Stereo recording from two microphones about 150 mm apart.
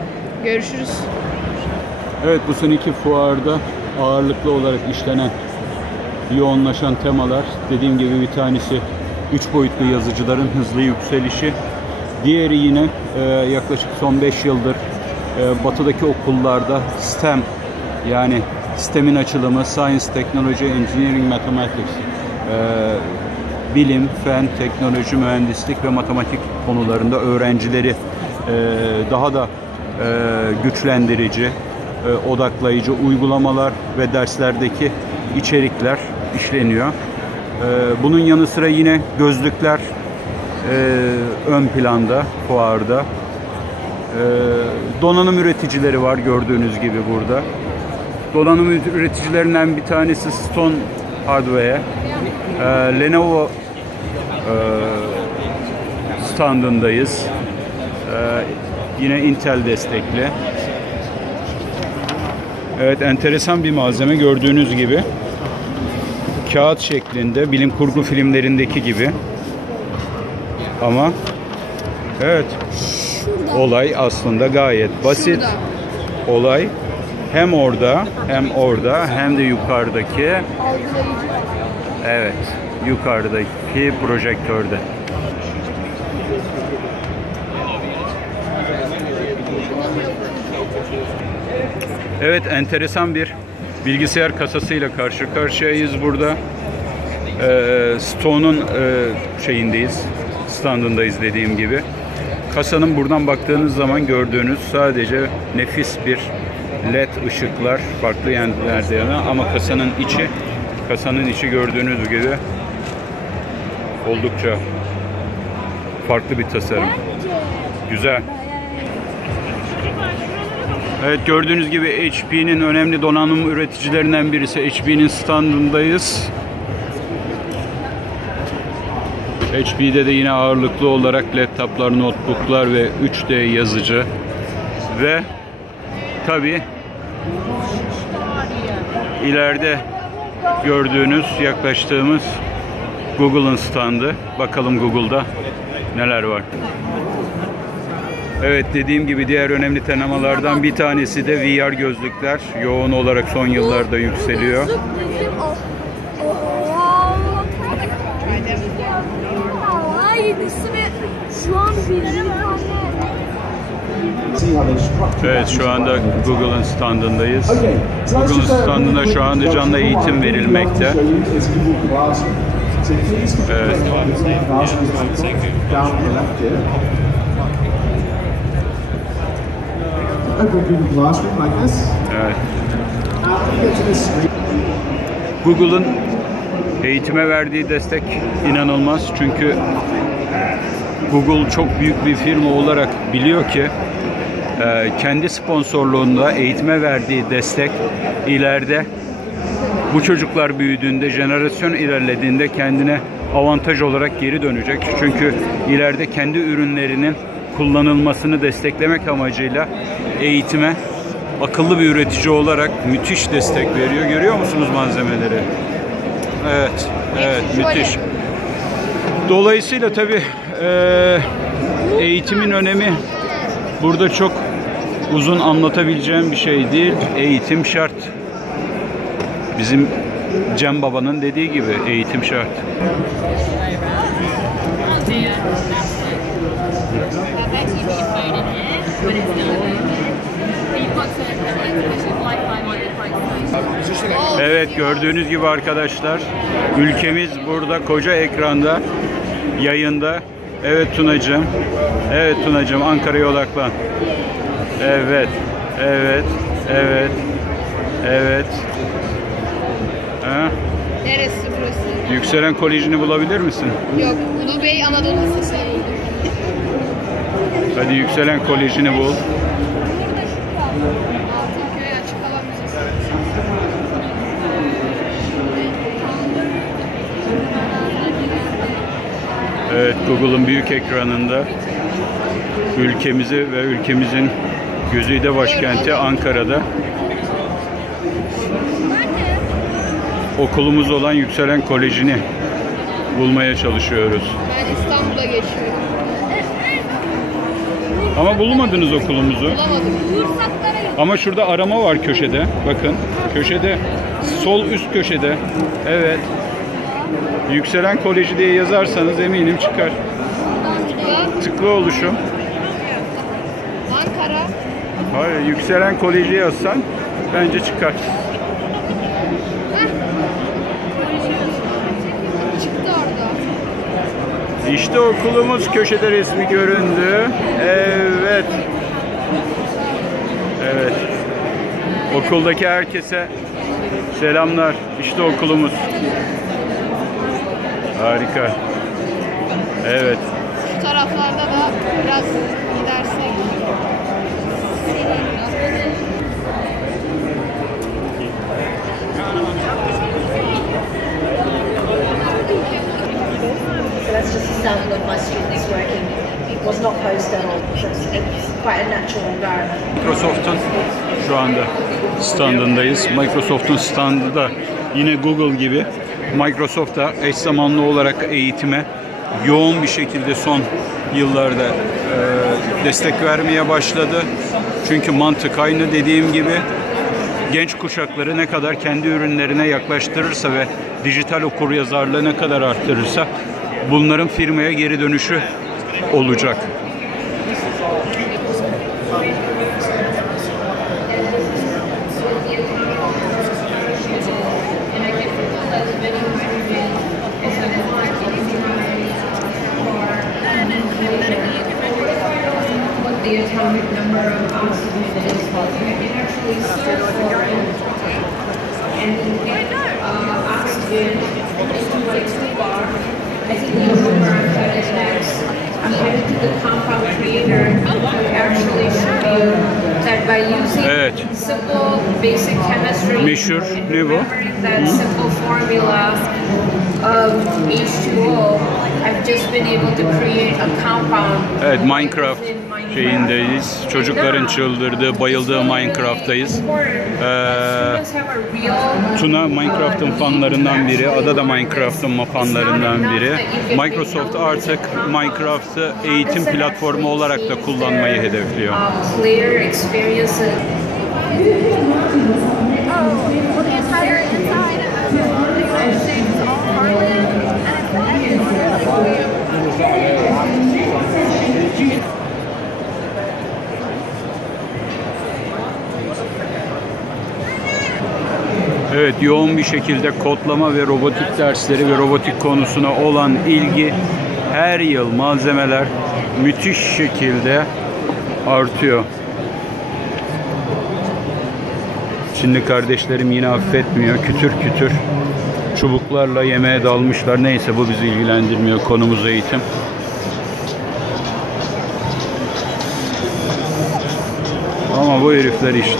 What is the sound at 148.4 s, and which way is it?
Speech, 5° right (ahead or behind).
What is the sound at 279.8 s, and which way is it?
Speech, 25° right (ahead or behind).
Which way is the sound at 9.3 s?
35° right (ahead or behind).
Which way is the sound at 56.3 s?
20° right (ahead or behind).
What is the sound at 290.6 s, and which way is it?
Speech, 25° right (ahead or behind).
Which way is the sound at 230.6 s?
25° right (ahead or behind).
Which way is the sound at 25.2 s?
10° right (ahead or behind).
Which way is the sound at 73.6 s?
20° right (ahead or behind).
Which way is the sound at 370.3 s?
10° right (ahead or behind).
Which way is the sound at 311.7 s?
20° right (ahead or behind).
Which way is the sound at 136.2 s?
10° right (ahead or behind).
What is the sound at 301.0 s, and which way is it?
Speech, 35° right (ahead or behind).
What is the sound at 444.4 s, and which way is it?
A man's voice, 15° left (ahead or behind).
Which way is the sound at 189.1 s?
30° right (ahead or behind).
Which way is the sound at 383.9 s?
25° right (ahead or behind).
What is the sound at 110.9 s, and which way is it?
Speech, 20° right (ahead or behind).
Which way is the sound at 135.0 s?
20° right (ahead or behind).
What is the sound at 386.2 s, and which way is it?
A man's voice, 25° right (ahead or behind).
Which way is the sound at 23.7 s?
25° right (ahead or behind).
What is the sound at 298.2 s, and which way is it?
Speech, 35° right (ahead or behind).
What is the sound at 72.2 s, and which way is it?
Speech, 20° right (ahead or behind).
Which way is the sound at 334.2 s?
15° right (ahead or behind).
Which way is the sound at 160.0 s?
90° right.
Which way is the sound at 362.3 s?
35° right (ahead or behind).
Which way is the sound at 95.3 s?
30° right (ahead or behind).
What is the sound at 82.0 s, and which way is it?
Speech, 20° right (ahead or behind).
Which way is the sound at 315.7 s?
15° right (ahead or behind).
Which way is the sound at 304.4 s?
40° right (ahead or behind).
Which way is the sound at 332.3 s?
15° right (ahead or behind).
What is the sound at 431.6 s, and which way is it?
A man's voice, 10° right (ahead or behind).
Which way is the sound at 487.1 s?
15° right (ahead or behind).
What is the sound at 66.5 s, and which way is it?
Speech, 30° right (ahead or behind).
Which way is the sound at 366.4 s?
20° right (ahead or behind).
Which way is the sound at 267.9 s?
25° right (ahead or behind).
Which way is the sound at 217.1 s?
5° right (ahead or behind).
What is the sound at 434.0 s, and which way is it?
Speech, 5° left (ahead or behind).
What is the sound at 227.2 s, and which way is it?
A man's voice, 20° right (ahead or behind).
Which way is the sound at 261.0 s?
60° right (ahead or behind).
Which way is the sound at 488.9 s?
25° right (ahead or behind).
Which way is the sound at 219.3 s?
25° right (ahead or behind).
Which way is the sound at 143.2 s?
15° right (ahead or behind).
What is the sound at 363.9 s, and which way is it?
Speech, 15° right (ahead or behind).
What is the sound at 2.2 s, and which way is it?
Speech, 25° right (ahead or behind).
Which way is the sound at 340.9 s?
65° right (ahead or behind).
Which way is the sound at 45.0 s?
25° right (ahead or behind).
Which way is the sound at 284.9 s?
25° right (ahead or behind).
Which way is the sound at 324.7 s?
5° right (ahead or behind).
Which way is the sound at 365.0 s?
45° right (ahead or behind).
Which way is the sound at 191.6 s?
25° right (ahead or behind).